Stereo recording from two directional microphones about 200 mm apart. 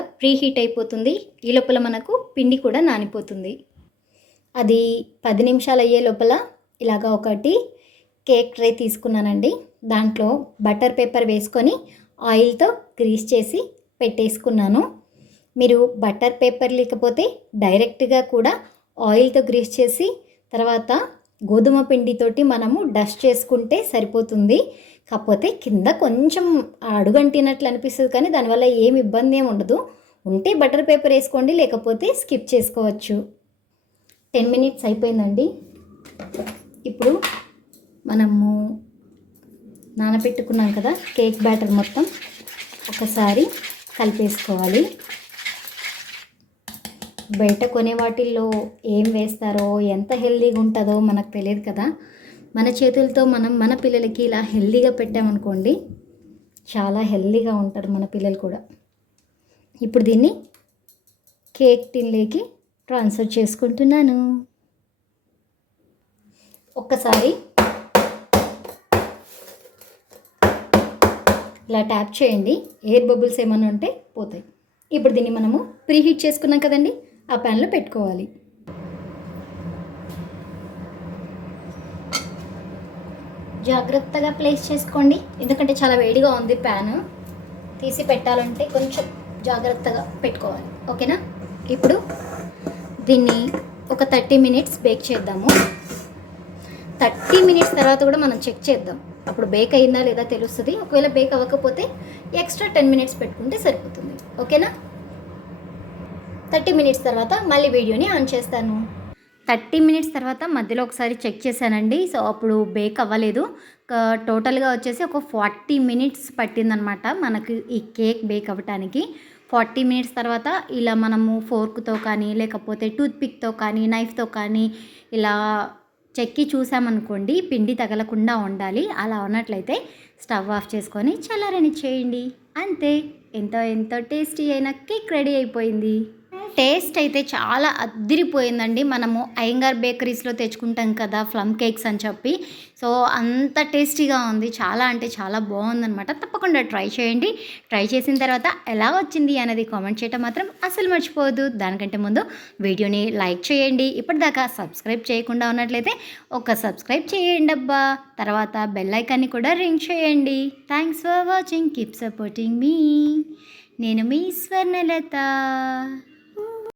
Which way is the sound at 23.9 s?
35° left (ahead or behind).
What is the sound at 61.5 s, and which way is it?
A woman's voice, 40° left (ahead or behind).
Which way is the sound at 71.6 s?
30° left (ahead or behind).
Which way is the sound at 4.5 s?
35° left (ahead or behind).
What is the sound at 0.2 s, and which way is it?
A woman's voice, 5° left (ahead or behind).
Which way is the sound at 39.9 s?
40° left (ahead or behind).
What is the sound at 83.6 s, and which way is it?
A woman's voice, 35° left (ahead or behind).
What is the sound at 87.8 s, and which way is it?
A woman's voice, 35° left (ahead or behind).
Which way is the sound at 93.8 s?
45° left (ahead or behind).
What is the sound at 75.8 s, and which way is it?
A woman's voice, 40° left (ahead or behind).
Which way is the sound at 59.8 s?
40° left (ahead or behind).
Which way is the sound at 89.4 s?
40° left (ahead or behind).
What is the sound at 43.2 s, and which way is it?
A woman's voice, 30° left (ahead or behind).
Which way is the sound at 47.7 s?
25° left (ahead or behind).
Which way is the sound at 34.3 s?
30° left (ahead or behind).